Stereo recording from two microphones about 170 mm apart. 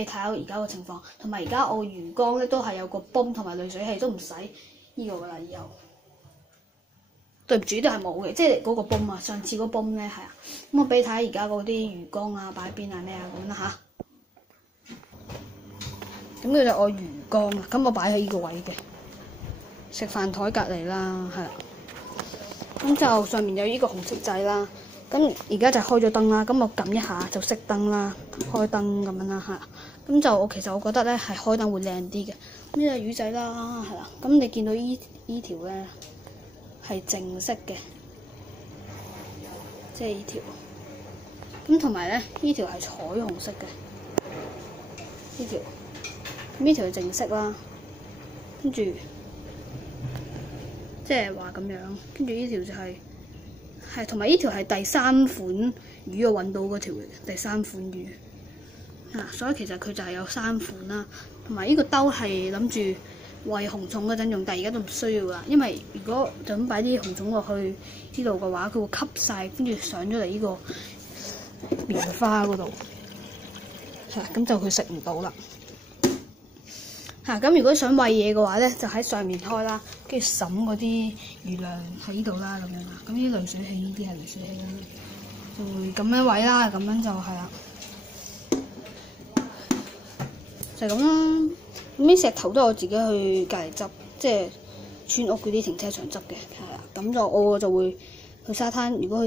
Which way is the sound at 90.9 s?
20° left (ahead or behind).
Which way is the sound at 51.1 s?
Centre (ahead or behind).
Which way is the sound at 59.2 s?
5° right (ahead or behind).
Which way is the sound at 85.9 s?
15° right (ahead or behind).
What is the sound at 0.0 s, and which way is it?
Speech, 10° right (ahead or behind).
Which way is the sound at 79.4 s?
5° right (ahead or behind).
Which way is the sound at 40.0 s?
35° right (ahead or behind).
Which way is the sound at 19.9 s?
5° left (ahead or behind).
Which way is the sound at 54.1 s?
10° right (ahead or behind).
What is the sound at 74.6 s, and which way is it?
Speech, 5° left (ahead or behind).